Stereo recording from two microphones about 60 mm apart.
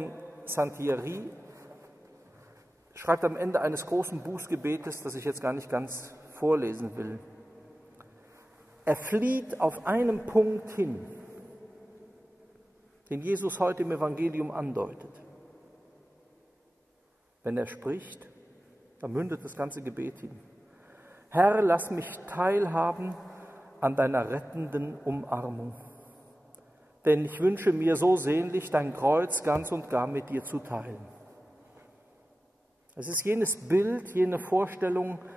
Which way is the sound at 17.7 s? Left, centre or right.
Right.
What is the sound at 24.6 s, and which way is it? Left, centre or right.
A man's voice, right.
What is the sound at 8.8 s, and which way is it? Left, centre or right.
A man's voice, right.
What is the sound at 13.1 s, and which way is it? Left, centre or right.
A man's voice, right.